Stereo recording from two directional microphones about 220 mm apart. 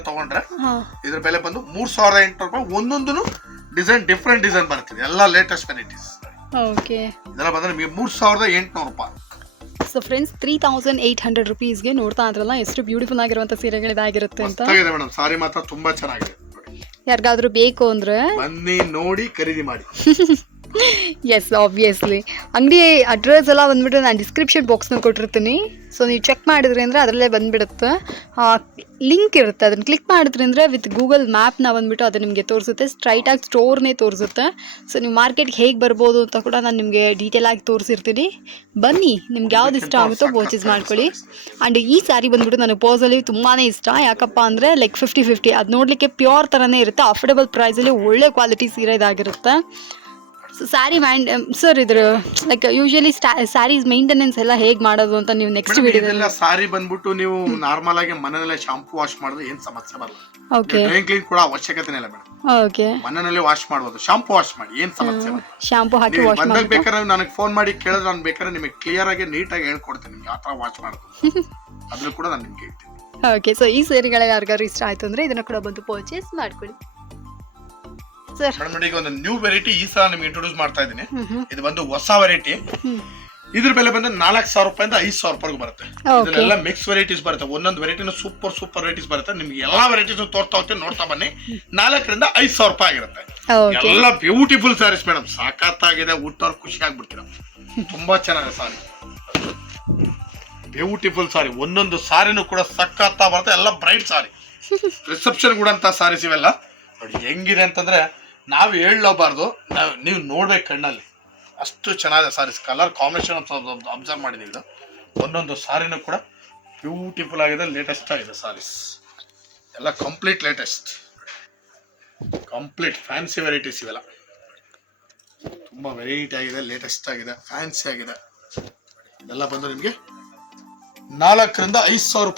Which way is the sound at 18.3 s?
10° left (ahead or behind).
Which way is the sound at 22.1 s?
15° right (ahead or behind).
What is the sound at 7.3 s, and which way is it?
Speech, centre (ahead or behind).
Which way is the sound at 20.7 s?
25° right (ahead or behind).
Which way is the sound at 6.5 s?
40° right (ahead or behind).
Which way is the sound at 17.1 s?
20° right (ahead or behind).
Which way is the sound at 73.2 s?
30° right (ahead or behind).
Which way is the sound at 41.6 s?
35° right (ahead or behind).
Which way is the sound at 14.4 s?
5° left (ahead or behind).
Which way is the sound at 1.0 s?
5° right (ahead or behind).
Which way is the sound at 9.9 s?
20° right (ahead or behind).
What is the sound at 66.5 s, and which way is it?
Speech, centre (ahead or behind).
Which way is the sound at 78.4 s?
5° right (ahead or behind).